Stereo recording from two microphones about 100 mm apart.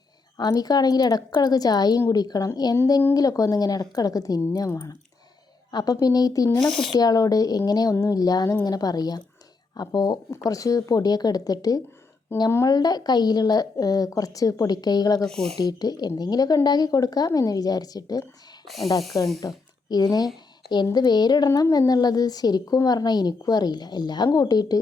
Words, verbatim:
ആമിക്കാണെങ്കിൽ ഇടക്കിടക്ക് ചായയും കുടിക്കണം, എന്തെങ്കിലുമൊക്കെ ഒന്നിങ്ങനെ ഇടക്കിടക്ക് തിന്നാൻ വേണം. അപ്പോൾ പിന്നെ ഈ തിന്നണ കുട്ടികളോട് എങ്ങനെ ഒന്നുമില്ല എന്ന് ഇങ്ങനെ പറയാം. അപ്പോൾ കുറച്ച് പൊടിയൊക്കെ എടുത്തിട്ട് നമ്മളുടെ കയ്യിലുള്ള കുറച്ച് പൊടിക്കൈകളൊക്കെ കൂട്ടിയിട്ട് എന്തെങ്കിലുമൊക്കെ ഉണ്ടാക്കി കൊടുക്കാം എന്ന് വിചാരിച്ചിട്ട് ഉണ്ടാക്കുകയാണ് കേട്ടോ. ഇതിന് എന്ത് പേരിടണം എന്നുള്ളത് ശരിക്കും പറഞ്ഞാൽ എനിക്കും അറിയില്ല. എല്ലാം കൂട്ടിയിട്ട്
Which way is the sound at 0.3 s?
40° left (ahead or behind).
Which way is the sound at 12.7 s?
40° left (ahead or behind).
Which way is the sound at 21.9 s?
40° left (ahead or behind).